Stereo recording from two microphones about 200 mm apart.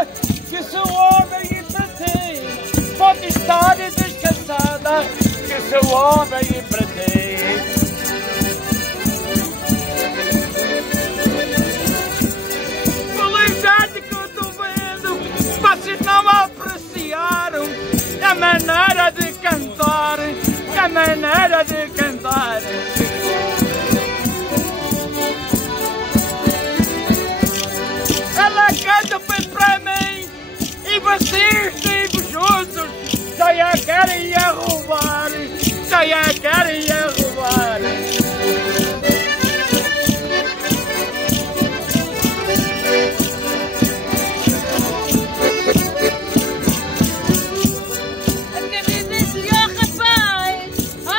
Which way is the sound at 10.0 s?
55° left (ahead or behind).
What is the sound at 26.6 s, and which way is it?
Music, 55° left (ahead or behind).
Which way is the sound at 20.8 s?
10° right (ahead or behind).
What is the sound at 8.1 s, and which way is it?
Music, 45° left (ahead or behind).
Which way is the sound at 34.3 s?
10° right (ahead or behind).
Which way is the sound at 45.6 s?
50° right (ahead or behind).